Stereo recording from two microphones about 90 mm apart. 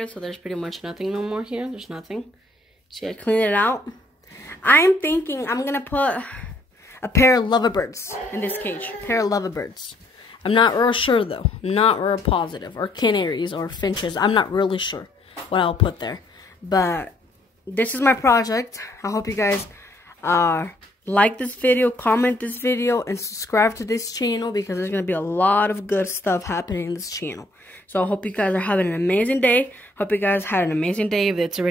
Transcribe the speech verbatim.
So there's pretty much nothing no more here. There's nothing. So I clean it out. I am thinking I'm going to put a pair of lovebirds in this cage. A pair of lovebirds. I'm not real sure though. I'm not real positive. Or canaries or finches. I'm not really sure what I'll put there. But this is my project. I hope you guys uh, like this video, comment this video, and subscribe to this channel because there's going to be a lot of good stuff happening in this channel. So I hope you guys are having an amazing day. Hope you guys had an amazing day. If it's already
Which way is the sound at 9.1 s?
40° left (ahead or behind).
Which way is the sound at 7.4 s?
50° left (ahead or behind).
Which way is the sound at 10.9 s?
75° left (ahead or behind).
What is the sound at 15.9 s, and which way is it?
Speech, 55° left (ahead or behind).